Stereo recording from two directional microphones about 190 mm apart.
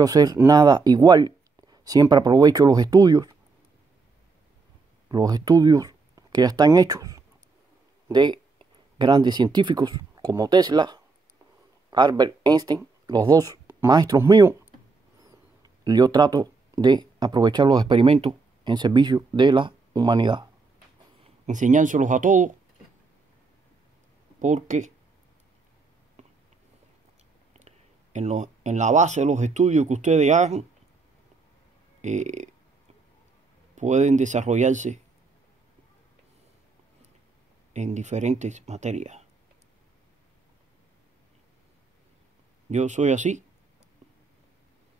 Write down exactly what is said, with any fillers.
hacer nada igual. Siempre aprovecho los estudios. Los estudios que ya están hechos de grandes científicos como Tesla, Albert Einstein, los dos maestros míos. Yo trato de aprovechar los experimentos en servicio de la humanidad, enseñándoselos a todos, porque en, lo, en la base de los estudios que ustedes hagan eh, pueden desarrollarse en diferentes materias. Yo soy así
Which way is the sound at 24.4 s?
40° right (ahead or behind).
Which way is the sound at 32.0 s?
40° right (ahead or behind).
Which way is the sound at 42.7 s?
40° right (ahead or behind).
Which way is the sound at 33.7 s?
40° right (ahead or behind).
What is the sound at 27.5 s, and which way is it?
Speech, 40° right (ahead or behind).